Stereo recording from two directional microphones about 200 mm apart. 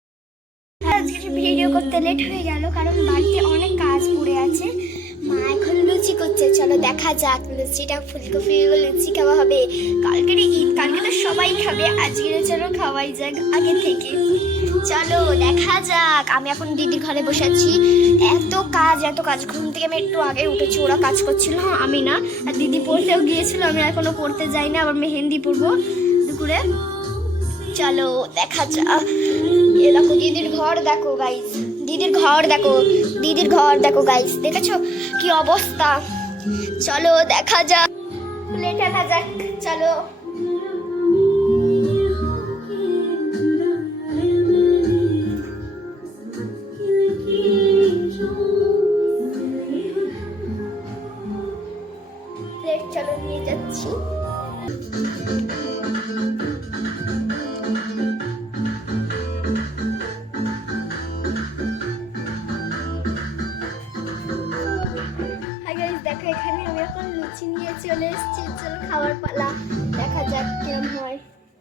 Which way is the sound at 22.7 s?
10° left (ahead or behind).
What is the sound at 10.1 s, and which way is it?
A woman's voice, 5° left (ahead or behind).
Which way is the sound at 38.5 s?
5° left (ahead or behind).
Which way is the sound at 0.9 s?
5° left (ahead or behind).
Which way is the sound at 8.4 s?
15° left (ahead or behind).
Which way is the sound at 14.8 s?
Centre (ahead or behind).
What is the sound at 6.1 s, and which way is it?
Speech, 20° left (ahead or behind).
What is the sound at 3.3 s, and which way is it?
A woman's voice, 5° left (ahead or behind).